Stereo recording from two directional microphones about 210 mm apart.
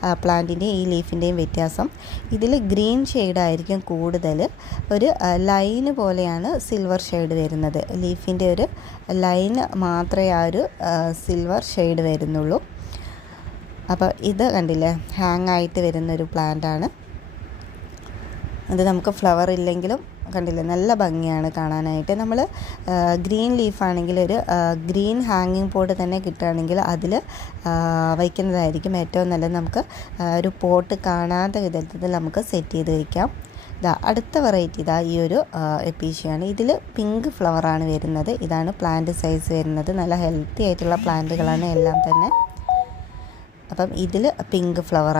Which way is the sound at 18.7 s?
15° left (ahead or behind).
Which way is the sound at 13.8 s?
15° left (ahead or behind).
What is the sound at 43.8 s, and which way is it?
A woman's voice, 15° left (ahead or behind).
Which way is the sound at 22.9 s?
15° left (ahead or behind).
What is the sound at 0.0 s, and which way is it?
A woman's voice, 15° left (ahead or behind).